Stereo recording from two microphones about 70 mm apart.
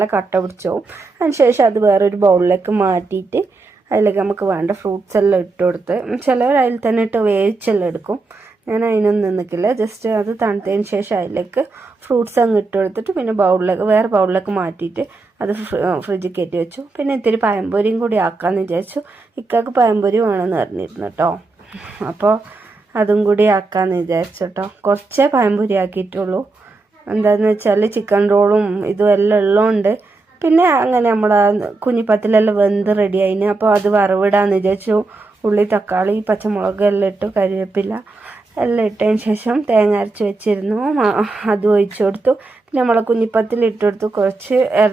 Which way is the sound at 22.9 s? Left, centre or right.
Right.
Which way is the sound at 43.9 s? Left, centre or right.
Right.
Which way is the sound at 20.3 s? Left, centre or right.
Right.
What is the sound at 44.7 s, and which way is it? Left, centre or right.
Speech, right.